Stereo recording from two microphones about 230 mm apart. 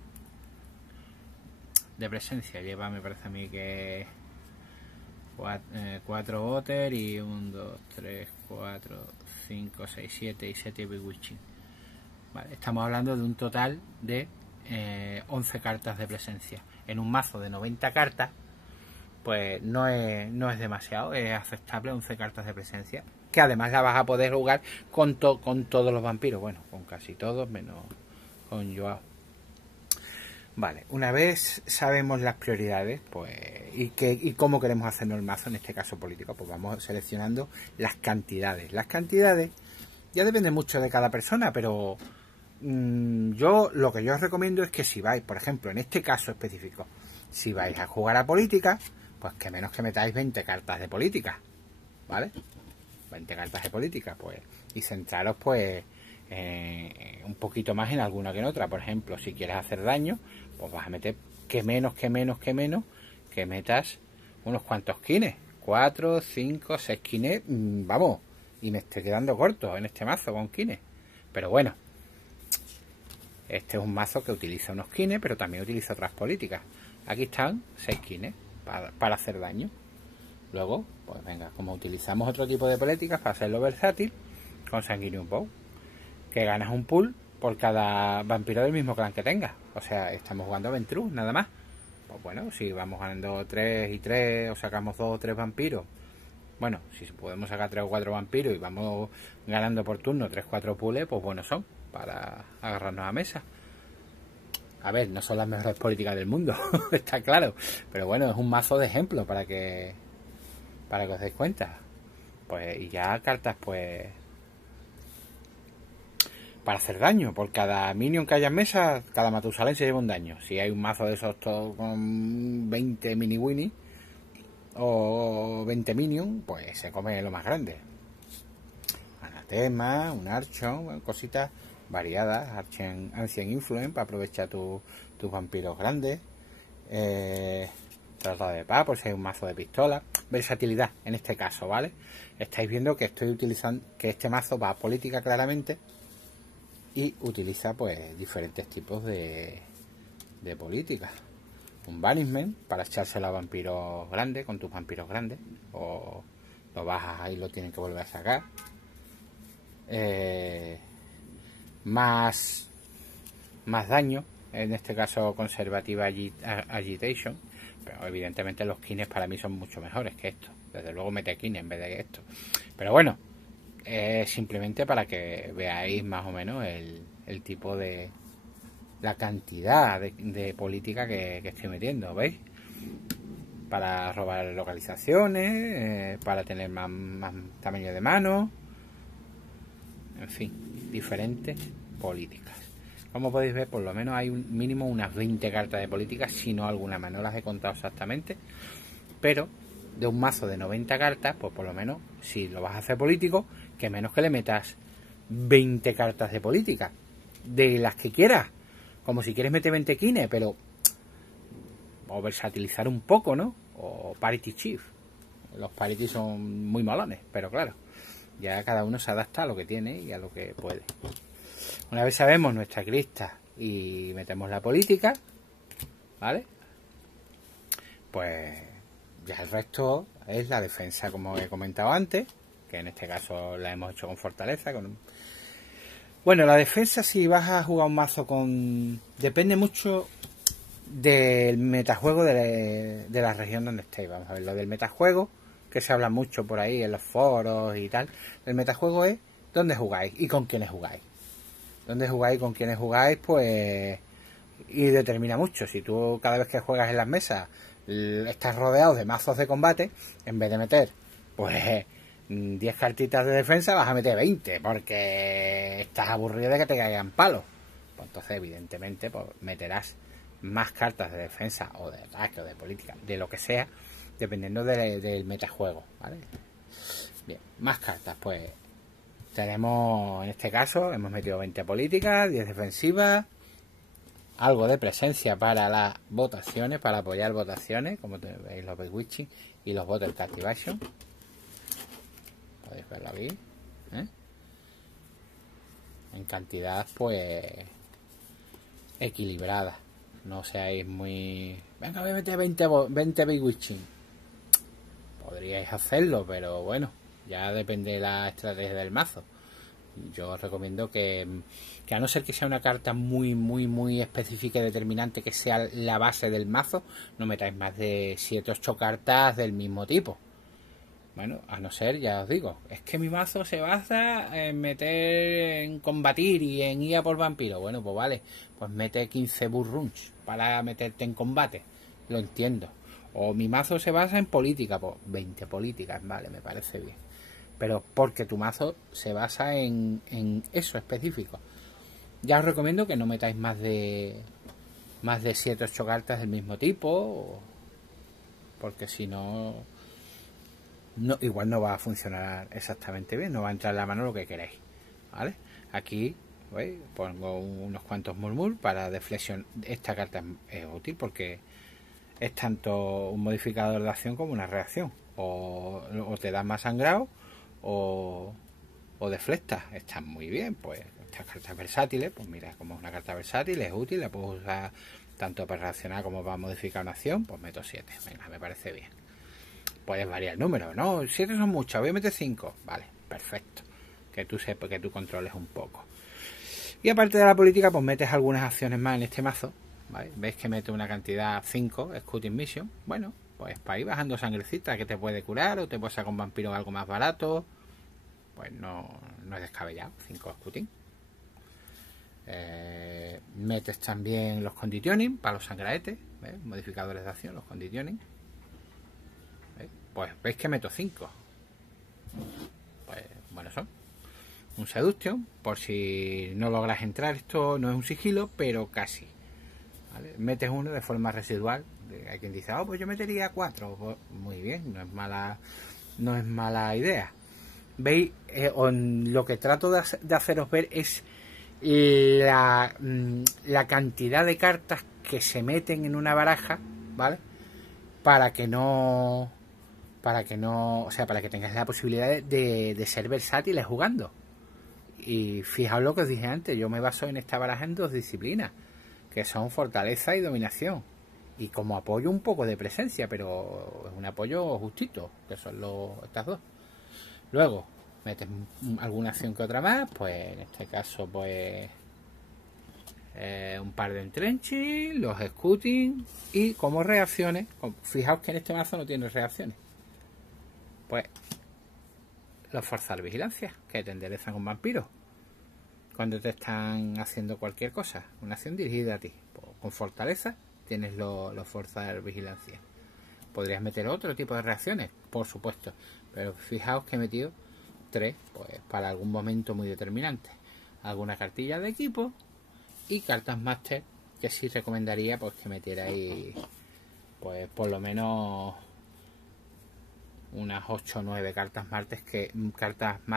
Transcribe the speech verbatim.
de presencia. Lleva, me parece a mí que cuatro, eh, cuatro Otter y un, dos, tres, cuatro, cinco, seis, siete y siete Bewitching. Vale, estamos hablando de un total de eh, once cartas de presencia. En un mazo de noventa cartas, pues no es, no es demasiado, es aceptable once cartas de presencia. Que además la vas a poder jugar con, to, con todos los vampiros. Bueno, con casi todos, menos con Joao. Vale, una vez sabemos las prioridades, pues y, que, y cómo queremos hacernos el mazo, en este caso político, pues vamos seleccionando las cantidades. Las cantidades ya dependen mucho de cada persona, pero mmm, yo lo que yo os recomiendo es que si vais, por ejemplo, en este caso específico, si vais a jugar a política, pues que menos que metáis veinte cartas de política, ¿vale? veinte cartas de política, pues, y centraros, pues, eh, un poquito más en alguna que en otra. Por ejemplo, si quieres hacer daño, pues vas a meter que menos, que menos, que menos, que metas unos cuantos kines, cuatro, cinco, seis kines, mmm, vamos, y me estoy quedando corto en este mazo con kines. Pero bueno, este es un mazo que utiliza unos kines, pero también utiliza otras políticas. Aquí están seis kines para, para hacer daño. Luego, pues venga, como utilizamos otro tipo de políticas para hacerlo versátil, con Sanguinius Bow, que ganas un pool por cada vampiro del mismo clan que tengas. O sea, estamos jugando a Ventrue, nada más. Pues bueno, si vamos ganando tres y tres, o sacamos dos o tres vampiros, bueno, si podemos sacar tres o cuatro vampiros y vamos ganando por turno tres o cuatro pools, pues buenos son para agarrarnos a mesa. A ver, no son las mejores políticas del mundo, está claro, pero bueno, es un mazo de ejemplo para que para que os deis cuenta. Pues y ya cartas, pues para hacer daño. Por cada minion que haya en mesa, cada Matusalén se lleva un daño. Si hay un mazo de esos todo con veinte mini Winnie o veinte minion, pues se come lo más grande. Anatema, un Archon, bueno, cositas variadas. Archon, Ancient Influence para aprovechar tu, tus vampiros grandes. Eh, Tratado de paz, por si hay un mazo de pistola. Versatilidad en este caso, ¿vale? Estáis viendo que estoy utilizando, que este mazo va a política claramente y utiliza pues diferentes tipos de, de políticas. Un Banishment para echárselo a vampiros grandes, con tus vampiros grandes, o lo bajas ahí, lo tienen que volver a sacar. Eh, más más daño, en este caso Conservative Agit Agitation. Pero evidentemente los kines para mí son mucho mejores que esto. Desde luego mete kines en vez de esto. Pero bueno, eh, simplemente para que veáis más o menos el, el tipo de... la cantidad de, de política que, que estoy metiendo, ¿veis? Para robar localizaciones, eh, para tener más, más tamaño de mano. En fin, diferentes políticas. Como podéis ver, por lo menos hay un mínimo unas veinte cartas de políticas, si no alguna más, no las he contado exactamente, pero de un mazo de noventa cartas, pues por lo menos, si lo vas a hacer político, que menos que le metas veinte cartas de política, de las que quieras, como si quieres meter veinte kines, pero o versatilizar un poco, ¿no? O Parity Chief, los Parity son muy malones, pero claro, ya cada uno se adapta a lo que tiene y a lo que puede. Una vez sabemos nuestra crista y metemos la política, ¿vale? Pues ya el resto es la defensa, como he comentado antes, que en este caso la hemos hecho con fortaleza. Con... Bueno, la defensa, si vas a jugar un mazo con... depende mucho del metajuego de, de la región donde estéis. Vamos a ver, lo del metajuego, que se habla mucho por ahí en los foros y tal. El metajuego es dónde jugáis y con quiénes jugáis. Donde jugáis, con quienes jugáis, pues y determina mucho. Si tú cada vez que juegas en las mesas estás rodeado de mazos de combate, en vez de meter pues diez cartitas de defensa, vas a meter veinte, porque estás aburrido de que te caigan palos. Pues entonces evidentemente pues meterás más cartas de defensa o de ataque o de política, de lo que sea, dependiendo de, del metajuego, ¿vale? Bien, más cartas. Pues tenemos, en este caso hemos metido veinte políticas, diez defensivas, algo de presencia para las votaciones, para apoyar votaciones, como veis los Bewitching y los Voter Captivation. Podéis verlo aquí, ¿eh? En cantidad pues equilibrada. No seáis muy... Venga, voy a meter veinte, veinte Bewitching. Podríais hacerlo, pero bueno, ya depende de la estrategia del mazo. Yo os recomiendo que, que a no ser que sea una carta muy, muy, muy específica y determinante, que sea la base del mazo, no metáis más de siete u ocho cartas del mismo tipo. Bueno, a no ser, ya os digo, es que mi mazo se basa en meter, en combatir y en ir a por vampiro. Bueno, pues vale, pues mete quince Burrunch para meterte en combate. Lo entiendo. O mi mazo se basa en política, pues veinte políticas, vale, me parece bien. Pero porque tu mazo se basa en, en eso específico. Ya os recomiendo que no metáis más de más de siete u ocho cartas del mismo tipo, porque si no, no, igual no va a funcionar exactamente bien, no va a entrar en la mano lo que queréis, ¿vale? Aquí ¿veis? Pongo unos cuantos murmur para deflexión. Esta carta es útil porque es tanto un modificador de acción como una reacción. O, o te da más sangrado o, o deflectas. Están muy bien, pues estas cartas versátiles, pues mira, como es una carta versátil, es útil, la puedo usar tanto para reaccionar como para modificar una acción, pues meto siete. Venga, me parece bien. Puedes variar el número, ¿no? siete son muchos, voy a meter cinco. Vale, perfecto. Que tú sepas, que tú controles un poco. Y aparte de la política, pues metes algunas acciones más en este mazo, ¿vale? Veis que mete una cantidad cinco, Scouting Mission. Bueno, pues para ir bajando sangrecita que te puede curar, o te puedes sacar un vampiro algo más barato. Pues no, no es descabellado, cinco Scouting. Eh, metes también los conditioning para los sangraetes, ¿ves? Modificadores de acción, los conditioning. ¿Ves? Pues veis que meto cinco. Pues bueno, son un Seduction, por si no logras entrar. Esto no es un sigilo, pero casi, ¿vale? Metes uno de forma residual. Hay quien dice, oh, pues yo metería cuatro. Pues muy bien, no es mala, no es mala idea. Veis, eh, on, lo que trato de, de haceros ver es la, la cantidad de cartas que se meten en una baraja, ¿vale? Para que no, para que no, o sea, para que tengas la posibilidad de, de, de ser versátiles jugando. Y fijaos lo que os dije antes, yo me baso en esta baraja en dos disciplinas, que son fortaleza y dominación. Y como apoyo un poco de presencia, pero es un apoyo justito, que son los, estas dos. Luego, metes alguna acción que otra más, pues en este caso, pues eh, un par de entrenching, los scouting, y como reacciones, fijaos que en este mazo no tiene reacciones, pues los forzar vigilancia, que te enderezan con vampiros cuando te están haciendo cualquier cosa, una acción dirigida a ti. Pues con fortaleza tienes los lo forzar vigilancia. Podrías meter otro tipo de reacciones, por supuesto, pero fijaos que he metido tres, pues para algún momento muy determinante. Alguna cartilla de equipo y cartas máster, que sí recomendaría pues que metierais pues por lo menos unas ocho o nueve cartas máster que cartas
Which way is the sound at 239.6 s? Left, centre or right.
Left.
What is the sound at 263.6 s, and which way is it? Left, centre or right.
Speech, centre.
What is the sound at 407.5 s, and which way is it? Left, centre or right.
Speech, centre.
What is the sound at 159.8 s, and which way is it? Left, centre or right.
Speech, centre.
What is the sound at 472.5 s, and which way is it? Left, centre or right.
Speech, centre.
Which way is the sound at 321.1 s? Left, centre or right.
Left.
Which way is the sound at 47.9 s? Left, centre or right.
Centre.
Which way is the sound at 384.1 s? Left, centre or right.
Centre.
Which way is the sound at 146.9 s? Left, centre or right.
Centre.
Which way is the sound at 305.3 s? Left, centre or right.
Centre.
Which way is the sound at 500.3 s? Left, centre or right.
Left.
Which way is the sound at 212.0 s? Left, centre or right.
Centre.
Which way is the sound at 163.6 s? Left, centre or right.
Centre.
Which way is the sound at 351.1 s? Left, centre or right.
Centre.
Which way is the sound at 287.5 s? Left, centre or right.
Centre.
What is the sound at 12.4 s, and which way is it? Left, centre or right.
Speech, centre.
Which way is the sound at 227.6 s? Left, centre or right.
Centre.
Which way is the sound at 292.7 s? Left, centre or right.
Centre.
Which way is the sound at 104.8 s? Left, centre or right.
Centre.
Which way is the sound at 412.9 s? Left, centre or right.
Centre.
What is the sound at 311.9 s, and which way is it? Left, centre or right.
Speech, left.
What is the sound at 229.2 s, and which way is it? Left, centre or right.
Speech, centre.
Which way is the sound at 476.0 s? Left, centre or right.
Centre.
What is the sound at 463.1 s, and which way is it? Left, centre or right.
Speech, centre.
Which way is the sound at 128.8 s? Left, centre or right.
Centre.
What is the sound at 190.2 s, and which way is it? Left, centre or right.
Speech, centre.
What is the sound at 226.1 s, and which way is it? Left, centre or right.
Speech, centre.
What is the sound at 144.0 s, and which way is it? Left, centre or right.
Speech, centre.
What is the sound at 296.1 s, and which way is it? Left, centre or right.
Speech, centre.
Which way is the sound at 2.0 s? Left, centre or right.
Centre.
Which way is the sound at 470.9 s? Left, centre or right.
Centre.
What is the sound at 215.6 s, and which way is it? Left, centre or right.
Speech, centre.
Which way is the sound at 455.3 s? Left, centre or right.
Centre.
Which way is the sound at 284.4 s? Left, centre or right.
Left.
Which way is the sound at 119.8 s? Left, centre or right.
Centre.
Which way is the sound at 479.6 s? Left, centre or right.
Centre.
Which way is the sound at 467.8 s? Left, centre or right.
Centre.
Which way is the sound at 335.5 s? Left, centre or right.
Centre.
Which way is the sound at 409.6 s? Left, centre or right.
Centre.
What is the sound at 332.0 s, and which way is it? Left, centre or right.
Speech, centre.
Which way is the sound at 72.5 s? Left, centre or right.
Centre.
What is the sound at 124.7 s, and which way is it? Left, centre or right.
Speech, centre.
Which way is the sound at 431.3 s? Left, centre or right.
Centre.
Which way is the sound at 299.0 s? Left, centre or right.
Left.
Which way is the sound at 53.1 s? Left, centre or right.
Centre.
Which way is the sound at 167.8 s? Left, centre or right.
Centre.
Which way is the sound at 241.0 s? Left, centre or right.
Centre.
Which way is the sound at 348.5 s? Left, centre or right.
Centre.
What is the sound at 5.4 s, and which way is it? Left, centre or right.
Speech, centre.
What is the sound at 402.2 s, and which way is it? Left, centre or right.
Speech, centre.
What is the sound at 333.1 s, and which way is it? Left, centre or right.
Speech, left.